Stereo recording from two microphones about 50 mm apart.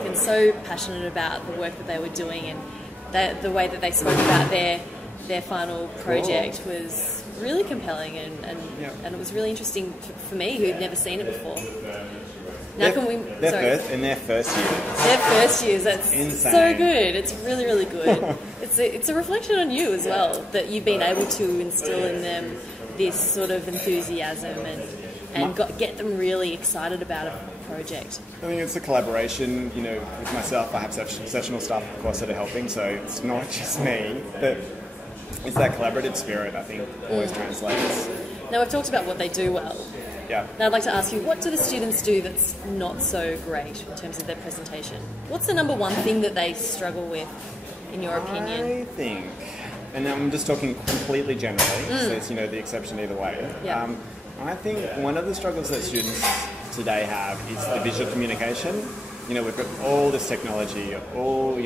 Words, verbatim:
been so passionate about the work that they were doing, and the, the way that they spoke about their their final project was really compelling, and, and, yeah. and it was really interesting for, for me, who'd never seen it before. Now their, can we, their sorry. First, in their first year. Their first years, that's insane. So good. It's really, really good. it's, a, it's a reflection on you as well, that you've been able to instill in them this sort of enthusiasm and, and got, get them really excited about a project. I think it's a collaboration, you know, with myself. I have sessional staff, of course, that are helping, so it's not just me, but it's that collaborative spirit, I think, always translates. Now, we've talked about what they do well. Yeah. Now, I'd like to ask you, what do the students do that's not so great in terms of their presentation? What's the number one thing that they struggle with, in your opinion? I think, and I'm just talking completely generally, mm. so it's, you know, the exception either way. Yeah. Um, I think one of the struggles that students today have is the visual communication. You know, we've got all this technology, all, you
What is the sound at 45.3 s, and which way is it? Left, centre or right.
A woman's voice, centre.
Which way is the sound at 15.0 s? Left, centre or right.
Centre.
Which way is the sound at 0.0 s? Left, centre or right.
Centre.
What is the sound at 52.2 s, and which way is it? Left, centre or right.
Speech, centre.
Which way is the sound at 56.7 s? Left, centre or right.
Centre.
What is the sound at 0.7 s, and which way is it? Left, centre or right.
A woman's voice, centre.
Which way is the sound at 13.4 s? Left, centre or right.
Centre.